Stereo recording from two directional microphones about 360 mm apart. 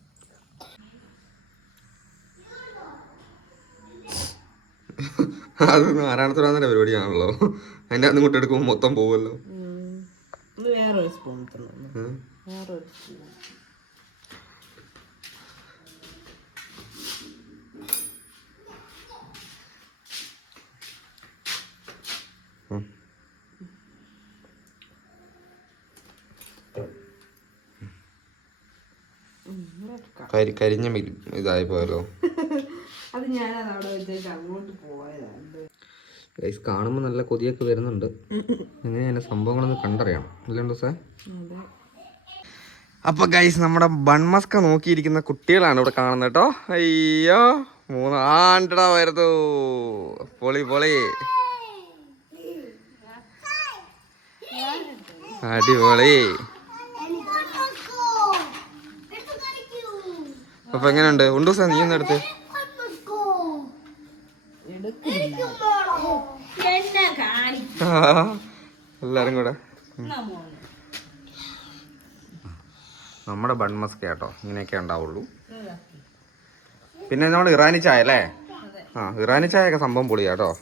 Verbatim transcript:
അതൊന്നും ആരാണത്തോരാന്നല്ലേ പരിപാടിയാണല്ലോ. അതിൻ്റെ അന്ന് ഇങ്ങോട്ട് എടുക്കുമ്പോൾ മൊത്തം പോവല്ലോ. കരി കരിഞ്ഞ ഇതായി പോയല്ലോ. അത് ഞാനത് അവിടെ വെച്ചിട്ട് അങ്ങോട്ട് പോയതാണ്. ഗൈസ് കാണുമ്പോൾ നല്ല കൊതിയൊക്കെ വരുന്നുണ്ട്. എങ്ങനെയാണ് സംഭവങ്ങളൊന്ന് കണ്ടറിയണം അല്ലേ സാർ? അപ്പൊ ഗൈസ് നമ്മുടെ ബൺമസ്ക നോക്കിയിരിക്കുന്ന കുട്ടികളാണ് ഇവിടെ കാണുന്നത് കേട്ടോ. അയ്യോ മൂന്നാണ്ടടാ വരുന്നു. പൊളി പൊളി അടിപൊളി. അപ്പൊ എങ്ങനെയുണ്ട് ഉണ്ടോ സാർ? നീ ഒന്ന് എടുത്ത് എല്ലാരും കൂടെ. നമ്മുടെ ബൺമസ്ക കേട്ടോ ഇങ്ങനെയൊക്കെ ഉണ്ടാവുള്ളൂ. പിന്നെ നമ്മൾ ഇറാനി ചായ അല്ലേ? ആ ഇറാനി ചായ ഒക്കെ സംഭവം പൊളിയാട്ടോ.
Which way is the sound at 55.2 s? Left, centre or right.
Centre.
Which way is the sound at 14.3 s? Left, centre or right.
Centre.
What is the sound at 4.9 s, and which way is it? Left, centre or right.
Speech, centre.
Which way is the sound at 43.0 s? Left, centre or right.
Centre.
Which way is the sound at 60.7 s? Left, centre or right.
Centre.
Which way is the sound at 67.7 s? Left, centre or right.
Centre.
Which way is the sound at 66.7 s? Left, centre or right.
Left.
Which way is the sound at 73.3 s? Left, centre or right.
Centre.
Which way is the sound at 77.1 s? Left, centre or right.
Centre.